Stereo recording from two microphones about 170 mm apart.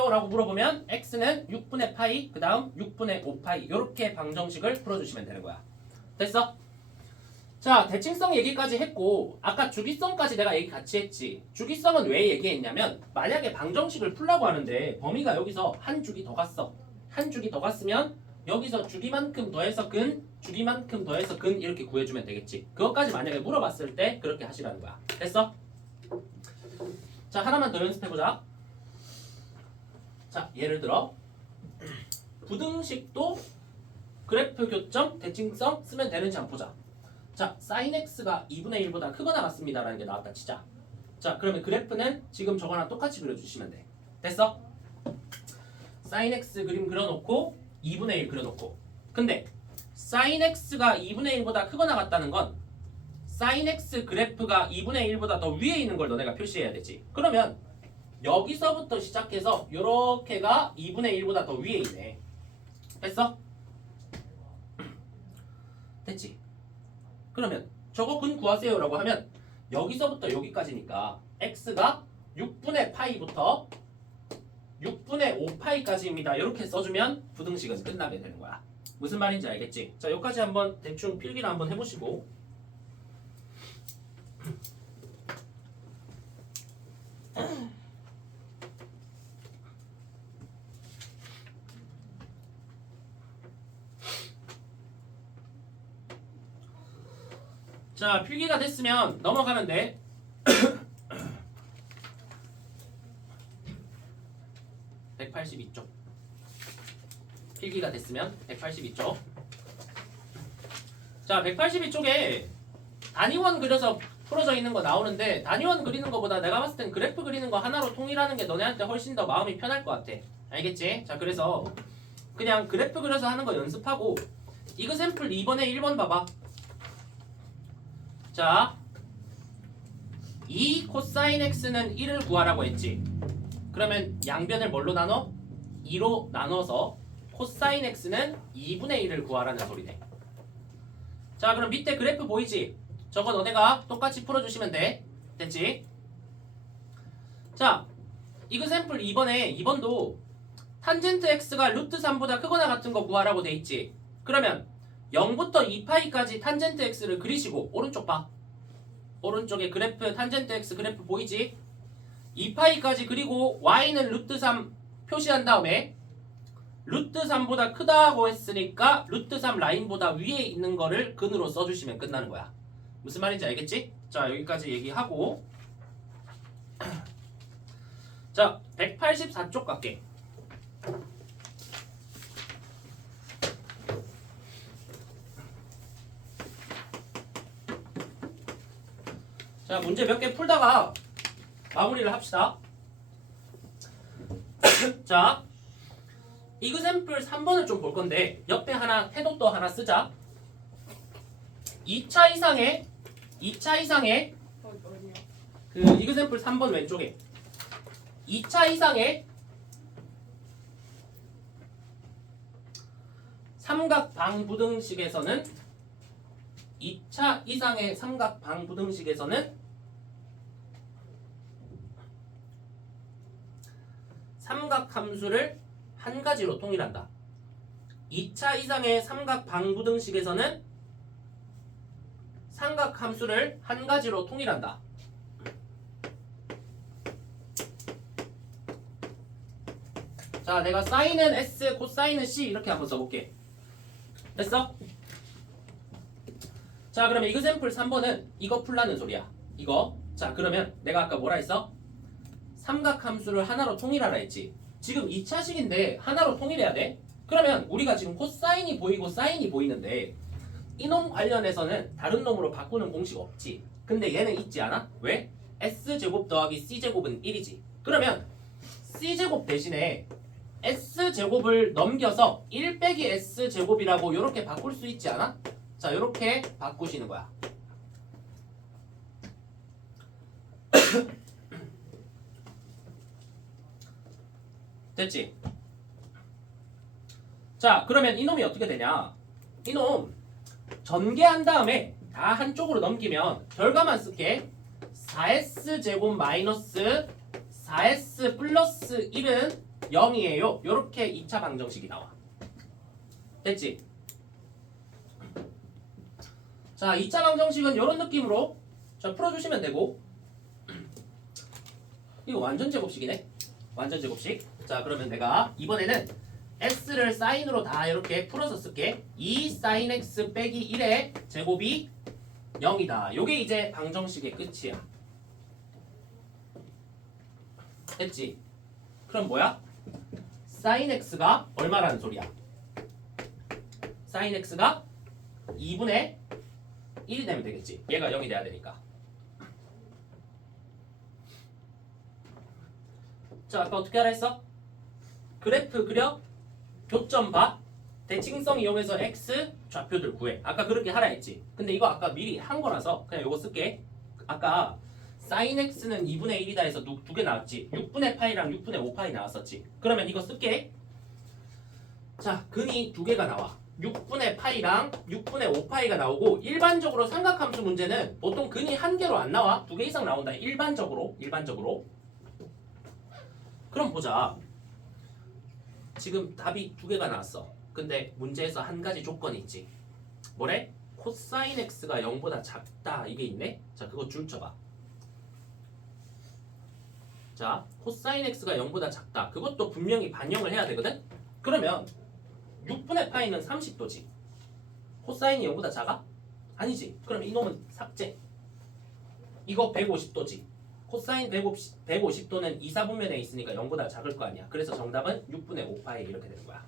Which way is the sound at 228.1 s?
15° left (ahead or behind).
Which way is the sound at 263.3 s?
10° left (ahead or behind).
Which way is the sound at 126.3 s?
30° right (ahead or behind).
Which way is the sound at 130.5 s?
10° left (ahead or behind).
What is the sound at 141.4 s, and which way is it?
Speech, 10° left (ahead or behind).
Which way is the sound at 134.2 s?
5° left (ahead or behind).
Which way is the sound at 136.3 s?
10° left (ahead or behind).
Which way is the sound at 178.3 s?
10° left (ahead or behind).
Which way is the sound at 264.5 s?
5° left (ahead or behind).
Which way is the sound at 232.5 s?
15° left (ahead or behind).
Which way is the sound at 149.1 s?
10° left (ahead or behind).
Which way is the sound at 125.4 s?
10° left (ahead or behind).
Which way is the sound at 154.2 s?
10° left (ahead or behind).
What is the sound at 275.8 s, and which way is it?
A woman's voice, centre (ahead or behind).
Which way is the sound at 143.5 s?
10° left (ahead or behind).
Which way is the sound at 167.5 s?
10° left (ahead or behind).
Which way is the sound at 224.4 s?
15° left (ahead or behind).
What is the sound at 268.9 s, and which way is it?
Speech, centre (ahead or behind).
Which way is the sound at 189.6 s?
5° left (ahead or behind).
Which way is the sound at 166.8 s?
10° left (ahead or behind).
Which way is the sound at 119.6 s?
5° left (ahead or behind).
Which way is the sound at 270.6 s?
Centre (ahead or behind).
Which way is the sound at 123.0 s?
10° left (ahead or behind).